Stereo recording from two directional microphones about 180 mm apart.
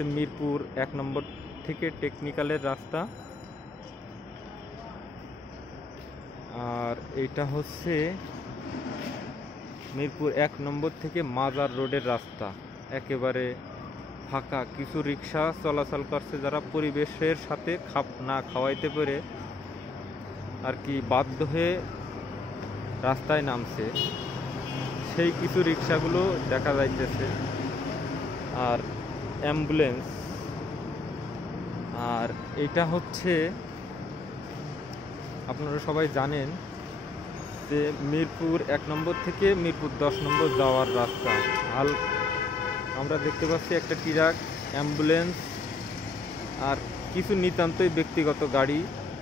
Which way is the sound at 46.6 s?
15° left (ahead or behind).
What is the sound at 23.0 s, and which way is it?
Speech, 10° left (ahead or behind).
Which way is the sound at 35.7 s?
15° left (ahead or behind).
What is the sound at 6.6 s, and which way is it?
Speech, 10° left (ahead or behind).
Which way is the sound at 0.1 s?
10° left (ahead or behind).